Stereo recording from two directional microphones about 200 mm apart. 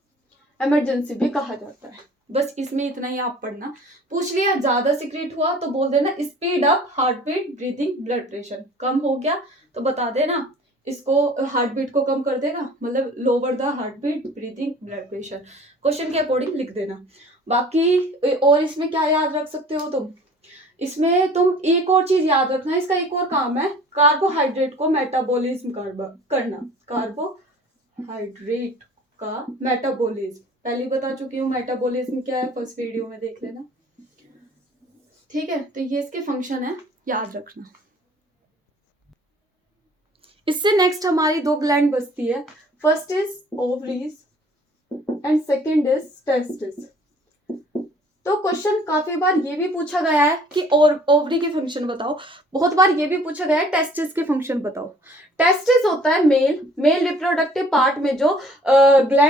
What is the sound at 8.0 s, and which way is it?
A woman's voice, 35° right (ahead or behind).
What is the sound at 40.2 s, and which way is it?
Speech, 25° right (ahead or behind).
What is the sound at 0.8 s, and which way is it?
A woman's voice, 5° left (ahead or behind).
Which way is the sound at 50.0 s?
10° right (ahead or behind).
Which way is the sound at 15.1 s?
40° right (ahead or behind).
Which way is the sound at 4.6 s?
30° right (ahead or behind).